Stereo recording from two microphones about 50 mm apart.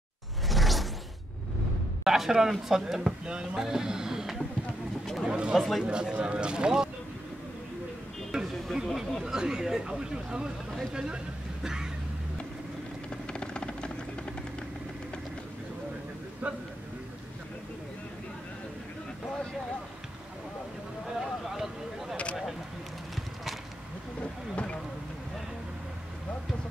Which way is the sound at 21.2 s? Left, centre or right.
Centre.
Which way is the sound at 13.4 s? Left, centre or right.
Centre.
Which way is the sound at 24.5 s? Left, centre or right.
Left.